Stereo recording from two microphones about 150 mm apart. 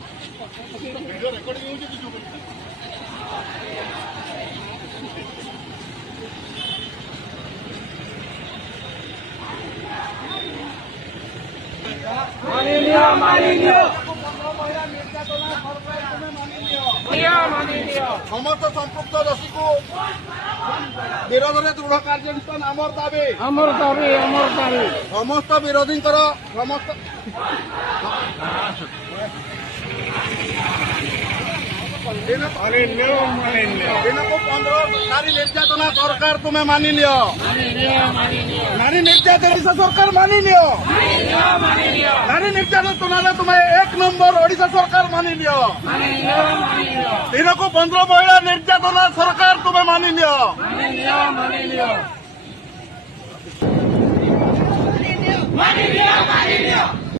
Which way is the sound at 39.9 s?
20° right (ahead or behind).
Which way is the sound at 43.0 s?
10° left (ahead or behind).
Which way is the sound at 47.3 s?
10° left (ahead or behind).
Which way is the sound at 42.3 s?
15° right (ahead or behind).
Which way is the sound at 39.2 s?
50° right (ahead or behind).